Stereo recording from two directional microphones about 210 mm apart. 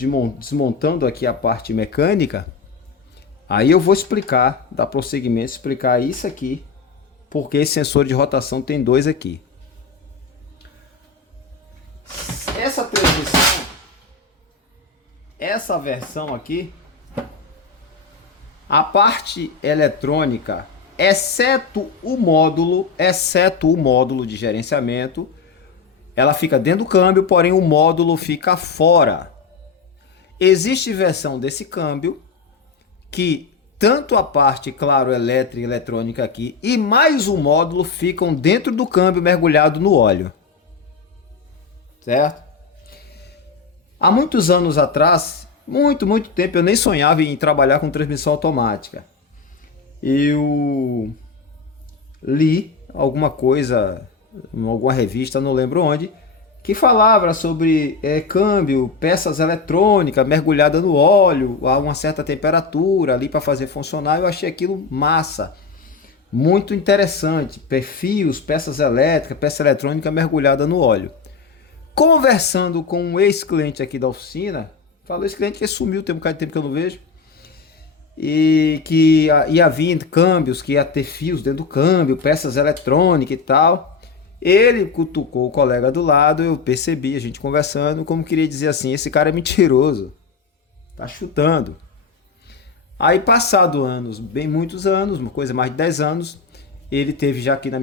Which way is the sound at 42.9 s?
50° left (ahead or behind).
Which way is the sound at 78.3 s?
45° left (ahead or behind).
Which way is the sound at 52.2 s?
45° left (ahead or behind).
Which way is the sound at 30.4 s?
55° left (ahead or behind).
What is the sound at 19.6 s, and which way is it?
Speech, 55° left (ahead or behind).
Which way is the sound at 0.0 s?
45° left (ahead or behind).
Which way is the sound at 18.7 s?
55° left (ahead or behind).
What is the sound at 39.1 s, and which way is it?
Speech, 50° left (ahead or behind).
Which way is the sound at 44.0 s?
45° left (ahead or behind).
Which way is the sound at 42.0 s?
35° left (ahead or behind).